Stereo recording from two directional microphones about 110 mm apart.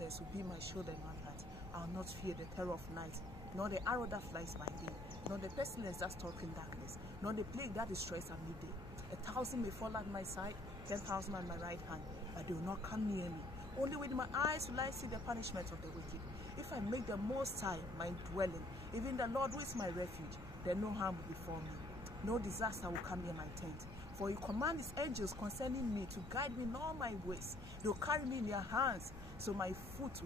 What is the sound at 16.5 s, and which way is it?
Speech, 30° right (ahead or behind).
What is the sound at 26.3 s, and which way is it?
Speech, 30° right (ahead or behind).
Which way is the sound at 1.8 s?
30° right (ahead or behind).